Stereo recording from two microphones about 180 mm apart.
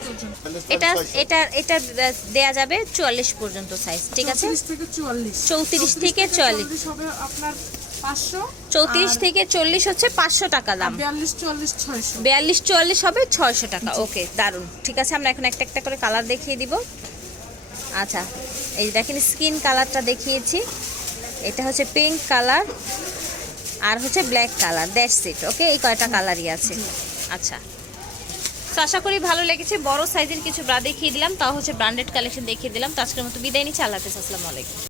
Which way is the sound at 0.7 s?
Centre (ahead or behind).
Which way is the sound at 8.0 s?
10° right (ahead or behind).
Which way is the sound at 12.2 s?
20° right (ahead or behind).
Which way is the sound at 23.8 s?
15° right (ahead or behind).